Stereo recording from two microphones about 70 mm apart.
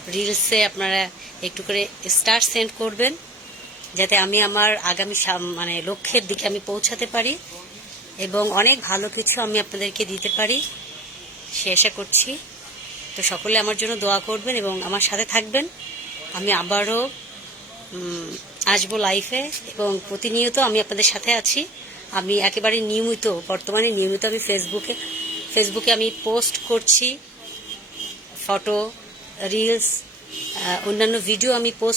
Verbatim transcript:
রিলসে আপনারা একটু করে স্টার সেন্ড করবেন, যাতে আমি আমার আগামী মানে লক্ষ্যের দিকে আমি পৌঁছাতে পারি এবং অনেক ভালো কিছু আমি আপনাদেরকে দিতে পারি সে আশা করছি। তো সকলে আমার জন্য দোয়া করবেন এবং আমার সাথে থাকবেন। আমি আবারও আসবো লাইফে এবং প্রতিনিয়ত আমি আপনাদের সাথে আছি। আমি একেবারে নিয়মিত বর্তমানে নিয়মিত আমি ফেসবুকে ফেসবুকে আমি পোস্ট করছি, ফটো, রিলস, অন্যান্য ভিডিও আমি পোস্ট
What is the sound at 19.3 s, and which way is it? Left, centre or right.
Speech, left.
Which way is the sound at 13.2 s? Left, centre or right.
Left.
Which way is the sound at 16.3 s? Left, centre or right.
Left.